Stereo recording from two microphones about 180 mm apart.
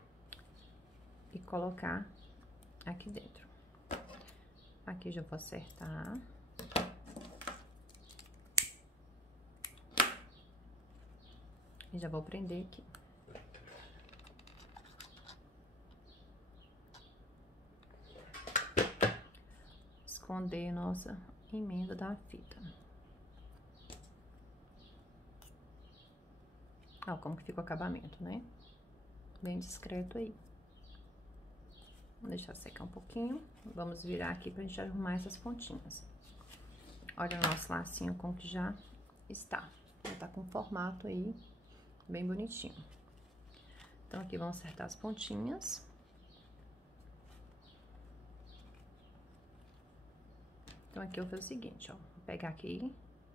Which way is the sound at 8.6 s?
15° left (ahead or behind).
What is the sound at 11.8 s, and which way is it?
Speech, 10° left (ahead or behind).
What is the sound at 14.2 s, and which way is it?
Computer keyboard, 40° left (ahead or behind).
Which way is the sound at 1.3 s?
10° left (ahead or behind).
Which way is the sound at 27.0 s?
10° left (ahead or behind).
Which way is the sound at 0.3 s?
10° left (ahead or behind).